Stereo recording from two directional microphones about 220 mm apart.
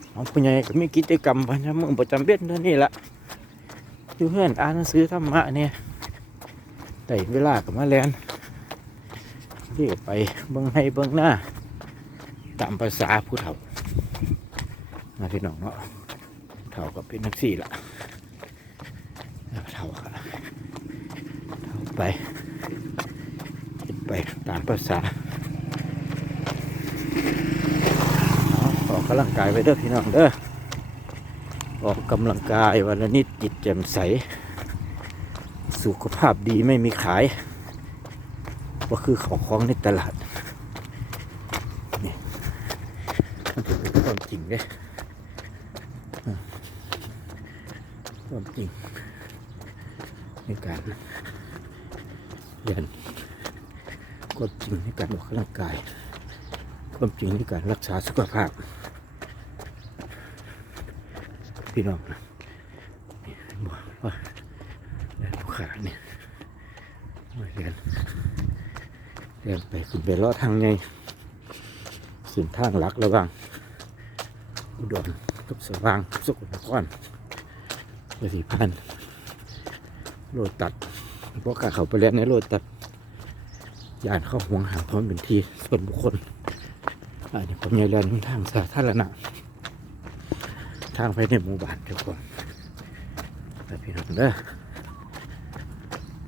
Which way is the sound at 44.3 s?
15° right (ahead or behind).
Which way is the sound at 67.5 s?
10° right (ahead or behind).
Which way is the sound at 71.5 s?
90° right.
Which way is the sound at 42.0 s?
15° right (ahead or behind).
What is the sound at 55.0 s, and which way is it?
Speech, 15° right (ahead or behind).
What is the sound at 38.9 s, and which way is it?
Speech, 10° right (ahead or behind).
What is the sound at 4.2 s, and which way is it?
Speech, 10° right (ahead or behind).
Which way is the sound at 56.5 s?
25° right (ahead or behind).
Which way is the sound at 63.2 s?
10° right (ahead or behind).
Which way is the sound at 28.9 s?
10° right (ahead or behind).